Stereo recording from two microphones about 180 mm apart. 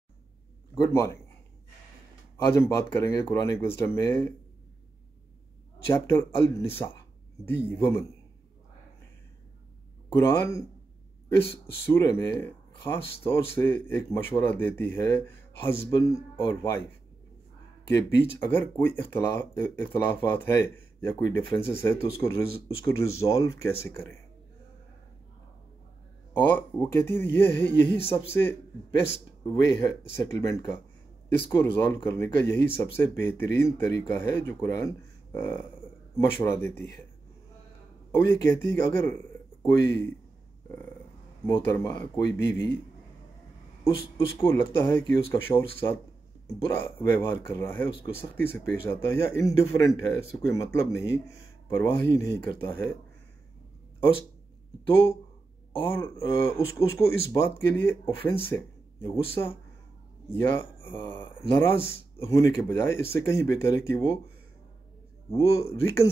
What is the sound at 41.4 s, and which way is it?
Speech, 15° left (ahead or behind).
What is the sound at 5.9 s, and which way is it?
Speech, 15° left (ahead or behind).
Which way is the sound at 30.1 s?
15° left (ahead or behind).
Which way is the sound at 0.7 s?
15° left (ahead or behind).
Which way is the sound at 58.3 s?
15° left (ahead or behind).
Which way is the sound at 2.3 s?
15° left (ahead or behind).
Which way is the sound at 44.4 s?
10° left (ahead or behind).